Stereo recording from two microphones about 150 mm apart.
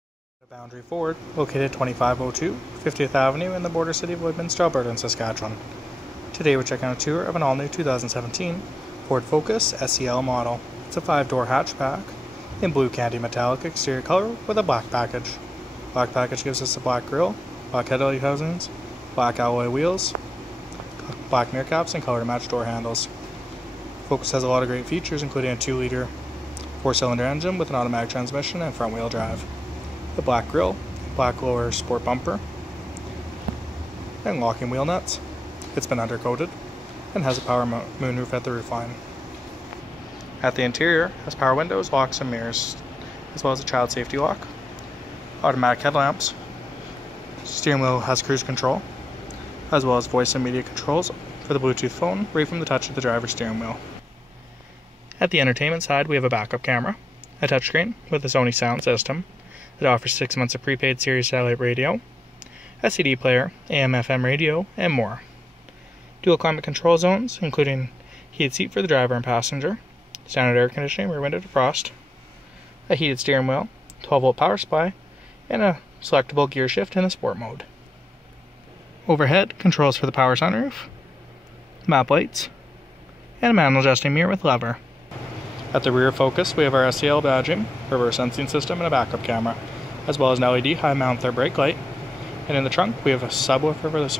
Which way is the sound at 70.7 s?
5° right (ahead or behind).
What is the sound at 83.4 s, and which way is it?
Speech, 5° right (ahead or behind).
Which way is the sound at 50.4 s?
5° right (ahead or behind).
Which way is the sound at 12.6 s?
Centre (ahead or behind).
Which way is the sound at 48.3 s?
20° left (ahead or behind).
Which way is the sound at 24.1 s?
5° right (ahead or behind).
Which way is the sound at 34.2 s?
5° right (ahead or behind).